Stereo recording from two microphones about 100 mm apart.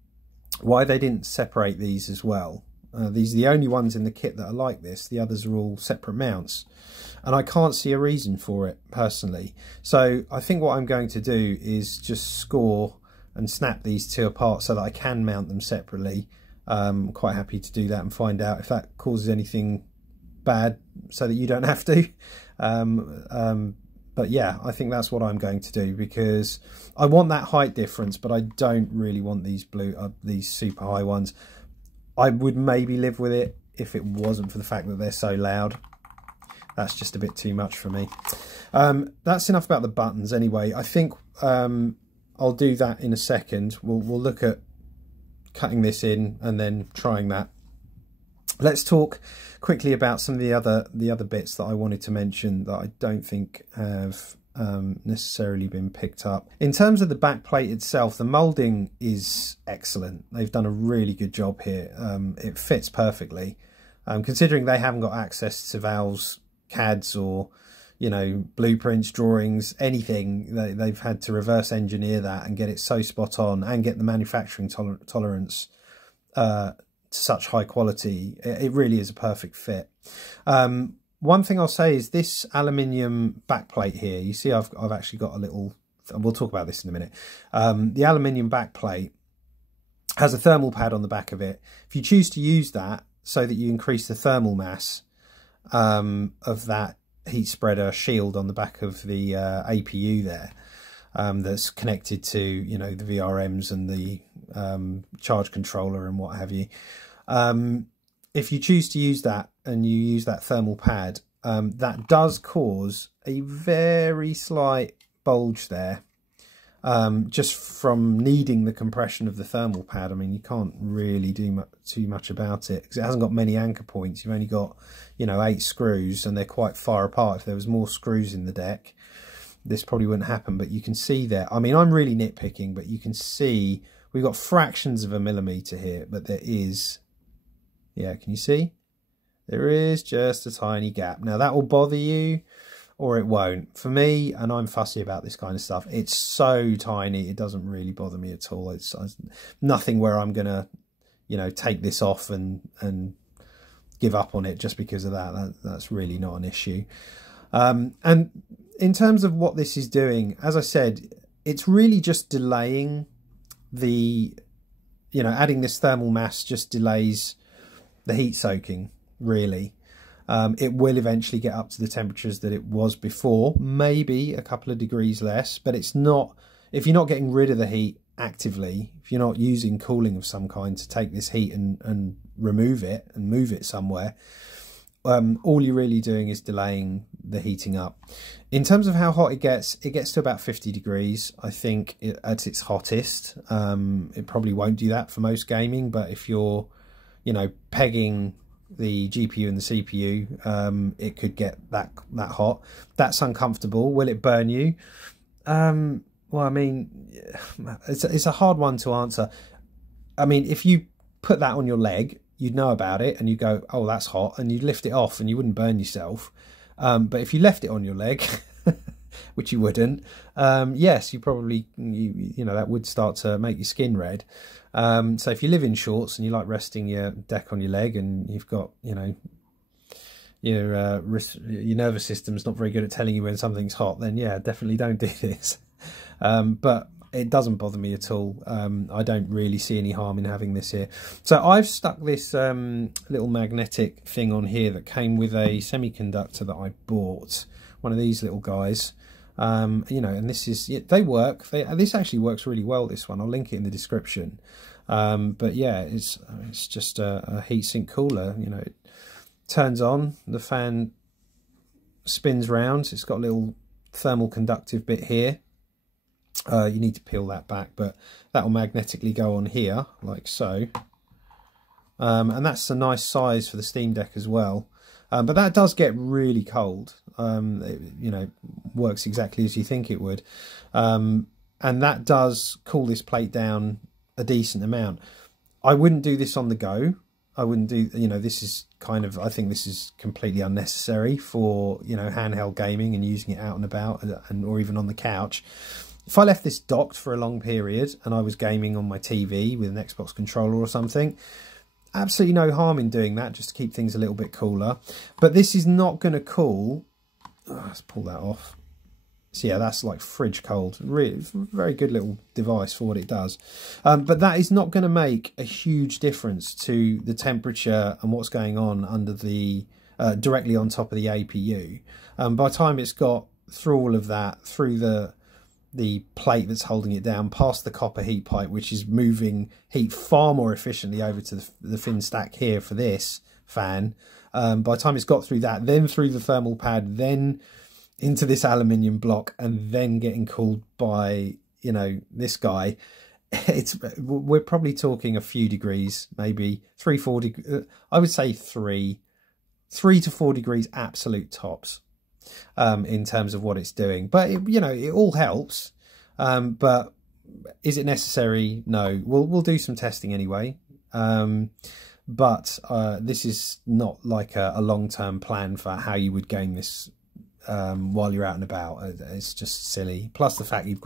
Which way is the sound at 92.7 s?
35° right (ahead or behind).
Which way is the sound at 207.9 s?
40° right (ahead or behind).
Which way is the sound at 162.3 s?
40° right (ahead or behind).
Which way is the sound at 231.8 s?
10° right (ahead or behind).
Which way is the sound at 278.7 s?
40° right (ahead or behind).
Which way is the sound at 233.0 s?
35° right (ahead or behind).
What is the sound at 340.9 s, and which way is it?
Speech, 45° right (ahead or behind).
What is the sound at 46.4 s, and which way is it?
Speech, 40° right (ahead or behind).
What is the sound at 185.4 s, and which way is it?
Speech, 45° right (ahead or behind).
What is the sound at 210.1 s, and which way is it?
Speech, 40° right (ahead or behind).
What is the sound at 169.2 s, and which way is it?
Speech, 40° right (ahead or behind).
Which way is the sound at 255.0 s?
55° right (ahead or behind).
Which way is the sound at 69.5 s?
30° right (ahead or behind).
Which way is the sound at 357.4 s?
50° right (ahead or behind).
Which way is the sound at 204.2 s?
25° right (ahead or behind).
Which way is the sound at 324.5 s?
40° right (ahead or behind).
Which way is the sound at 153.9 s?
40° right (ahead or behind).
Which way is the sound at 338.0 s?
40° right (ahead or behind).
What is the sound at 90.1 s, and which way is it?
Speech, 30° right (ahead or behind).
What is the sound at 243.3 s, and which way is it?
Speech, 65° right (ahead or behind).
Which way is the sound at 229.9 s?
55° right (ahead or behind).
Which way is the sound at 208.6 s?
35° right (ahead or behind).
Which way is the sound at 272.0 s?
45° right (ahead or behind).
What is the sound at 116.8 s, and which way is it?
Speech, 35° right (ahead or behind).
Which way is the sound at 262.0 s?
35° right (ahead or behind).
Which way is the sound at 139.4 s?
40° right (ahead or behind).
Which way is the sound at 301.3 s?
40° right (ahead or behind).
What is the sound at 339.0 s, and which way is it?
Speech, 60° right (ahead or behind).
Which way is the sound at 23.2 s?
35° right (ahead or behind).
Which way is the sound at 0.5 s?
30° right (ahead or behind).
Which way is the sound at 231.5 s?
10° right (ahead or behind).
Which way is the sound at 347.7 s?
50° right (ahead or behind).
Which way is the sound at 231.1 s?
25° right (ahead or behind).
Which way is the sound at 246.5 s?
35° right (ahead or behind).